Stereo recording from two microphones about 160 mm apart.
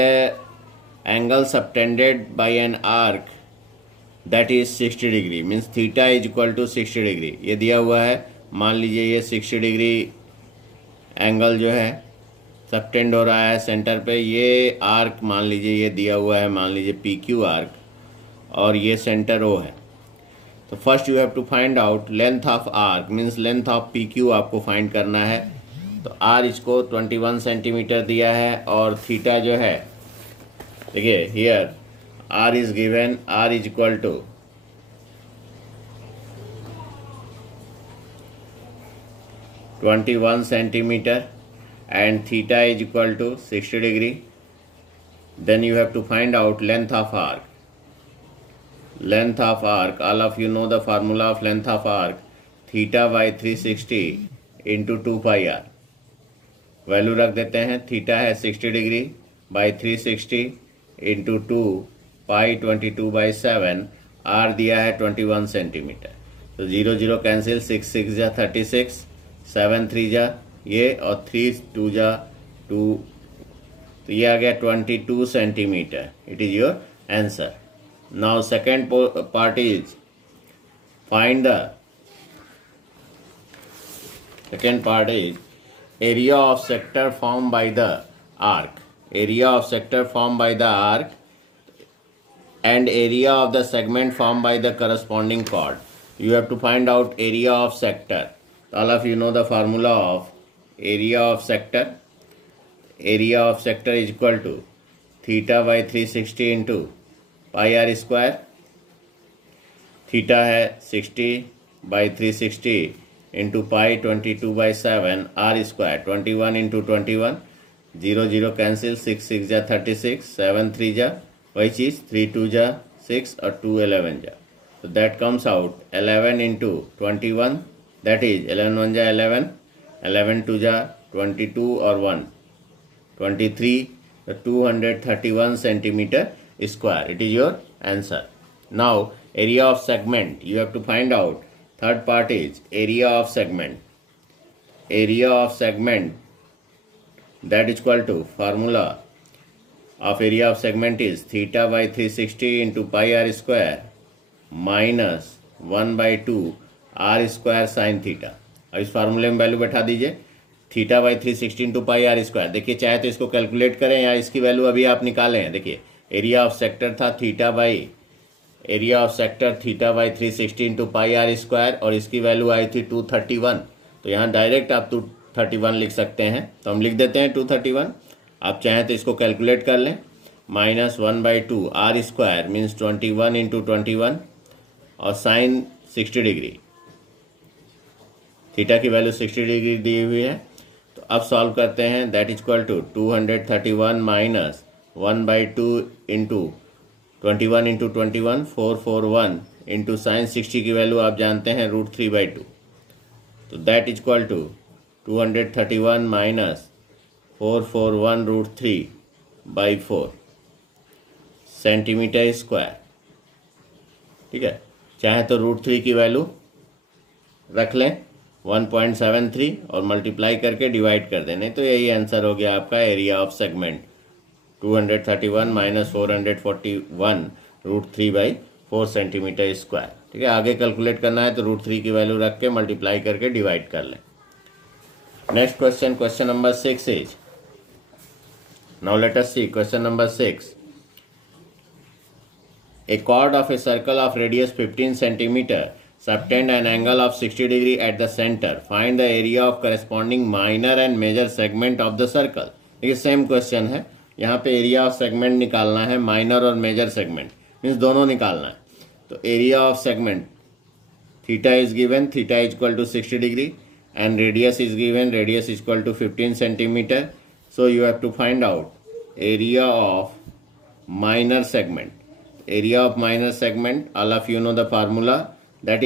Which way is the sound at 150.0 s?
55° right (ahead or behind).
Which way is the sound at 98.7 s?
65° right (ahead or behind).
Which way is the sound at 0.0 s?
45° right (ahead or behind).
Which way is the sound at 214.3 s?
45° right (ahead or behind).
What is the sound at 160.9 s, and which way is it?
Speech, 50° right (ahead or behind).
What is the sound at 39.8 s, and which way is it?
Speech, 55° right (ahead or behind).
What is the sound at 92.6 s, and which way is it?
Speech, 35° right (ahead or behind).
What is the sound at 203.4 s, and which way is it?
Speech, 45° right (ahead or behind).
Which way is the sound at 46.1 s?
55° right (ahead or behind).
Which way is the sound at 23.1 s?
50° right (ahead or behind).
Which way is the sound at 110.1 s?
50° right (ahead or behind).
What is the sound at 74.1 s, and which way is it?
Speech, 50° right (ahead or behind).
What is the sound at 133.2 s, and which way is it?
Speech, 55° right (ahead or behind).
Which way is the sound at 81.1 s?
50° right (ahead or behind).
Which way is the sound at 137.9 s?
30° right (ahead or behind).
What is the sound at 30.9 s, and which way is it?
Speech, 40° right (ahead or behind).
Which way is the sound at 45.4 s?
55° right (ahead or behind).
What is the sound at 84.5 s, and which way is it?
Speech, 40° right (ahead or behind).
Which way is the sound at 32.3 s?
55° right (ahead or behind).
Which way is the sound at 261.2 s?
50° right (ahead or behind).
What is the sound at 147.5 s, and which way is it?
Speech, 55° right (ahead or behind).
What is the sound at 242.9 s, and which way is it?
Speech, 40° right (ahead or behind).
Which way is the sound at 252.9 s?
45° right (ahead or behind).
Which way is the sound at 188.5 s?
45° right (ahead or behind).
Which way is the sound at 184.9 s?
45° right (ahead or behind).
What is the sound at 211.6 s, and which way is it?
Speech, 45° right (ahead or behind).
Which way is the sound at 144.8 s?
60° right (ahead or behind).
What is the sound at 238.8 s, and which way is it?
Speech, 25° right (ahead or behind).